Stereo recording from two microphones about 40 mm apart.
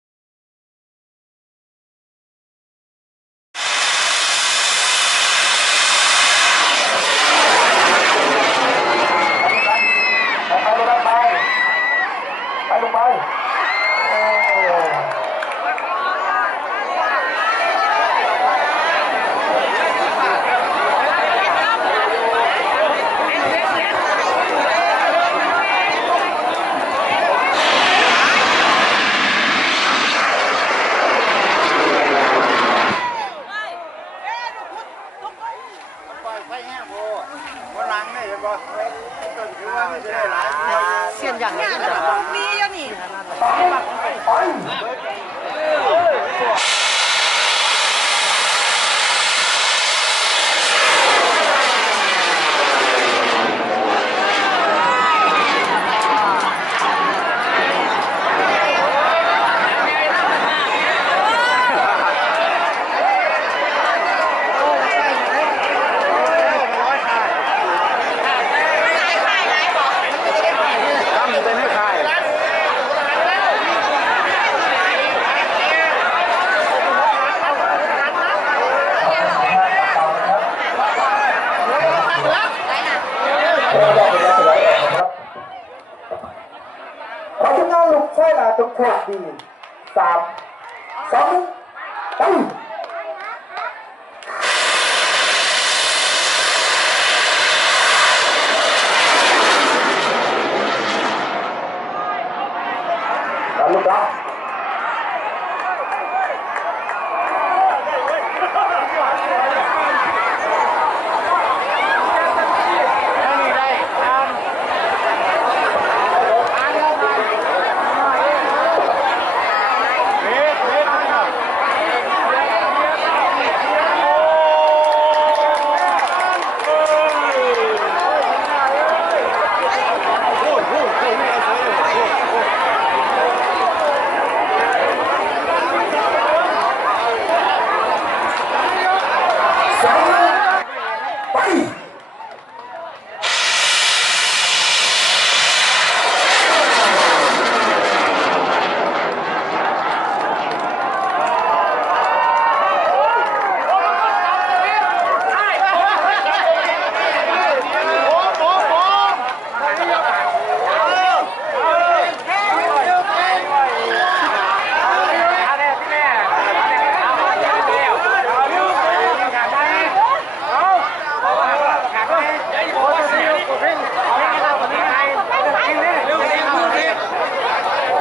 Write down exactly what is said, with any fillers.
เสียนอย่างนี้จะต้องมีอ่ะนี่ต้องโชคดีสามสองไปตามลูกครับ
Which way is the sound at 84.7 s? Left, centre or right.
Centre.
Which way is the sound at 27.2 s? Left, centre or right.
Centre.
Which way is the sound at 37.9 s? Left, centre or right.
Right.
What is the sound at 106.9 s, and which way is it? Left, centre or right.
Run, centre.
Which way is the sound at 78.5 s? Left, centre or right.
Centre.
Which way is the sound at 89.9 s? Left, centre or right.
Centre.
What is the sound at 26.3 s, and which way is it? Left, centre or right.
Run, centre.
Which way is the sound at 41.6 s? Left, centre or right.
Right.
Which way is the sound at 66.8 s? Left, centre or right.
Centre.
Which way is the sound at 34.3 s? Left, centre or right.
Right.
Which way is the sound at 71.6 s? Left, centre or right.
Centre.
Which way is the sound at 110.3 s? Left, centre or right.
Centre.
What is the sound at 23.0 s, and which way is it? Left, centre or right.
Chatter, left.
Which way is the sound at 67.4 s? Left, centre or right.
Centre.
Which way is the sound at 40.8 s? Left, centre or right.
Right.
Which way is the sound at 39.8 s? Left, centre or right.
Right.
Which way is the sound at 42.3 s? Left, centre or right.
Right.